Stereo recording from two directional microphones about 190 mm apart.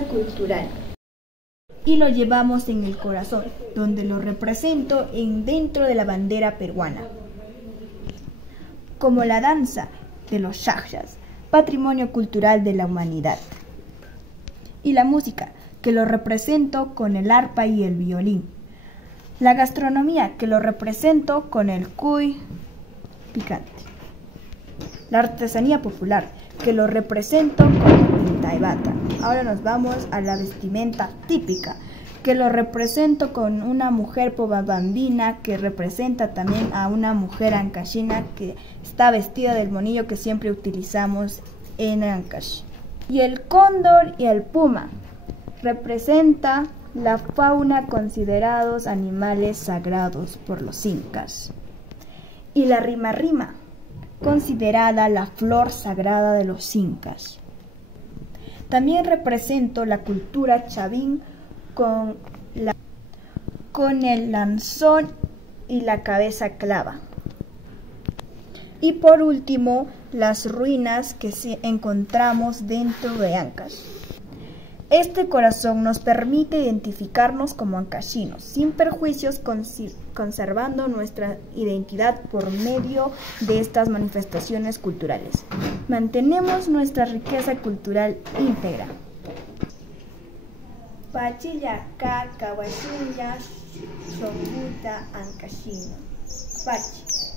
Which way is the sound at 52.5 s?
15° right (ahead or behind).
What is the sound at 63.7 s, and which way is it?
A woman's voice, 20° right (ahead or behind).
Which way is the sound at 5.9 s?
35° right (ahead or behind).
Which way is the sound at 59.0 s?
25° right (ahead or behind).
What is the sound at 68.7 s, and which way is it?
A woman's voice, 20° right (ahead or behind).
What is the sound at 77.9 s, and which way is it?
A woman's voice, 15° right (ahead or behind).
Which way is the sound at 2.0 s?
20° right (ahead or behind).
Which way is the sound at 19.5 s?
15° right (ahead or behind).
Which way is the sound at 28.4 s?
15° right (ahead or behind).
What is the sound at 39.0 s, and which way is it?
A woman's voice, 20° right (ahead or behind).